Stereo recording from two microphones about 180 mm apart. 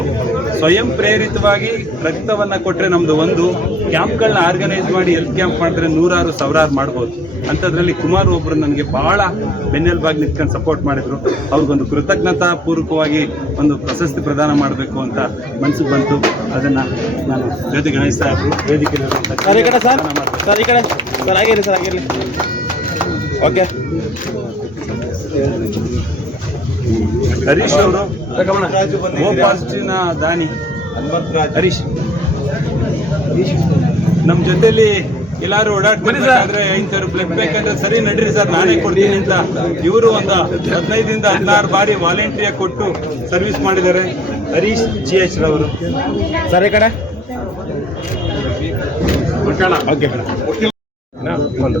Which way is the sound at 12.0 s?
10° right (ahead or behind).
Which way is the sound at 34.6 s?
15° right (ahead or behind).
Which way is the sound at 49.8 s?
45° left (ahead or behind).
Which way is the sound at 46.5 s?
50° left (ahead or behind).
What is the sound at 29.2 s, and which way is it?
A man's voice, 15° right (ahead or behind).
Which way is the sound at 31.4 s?
50° left (ahead or behind).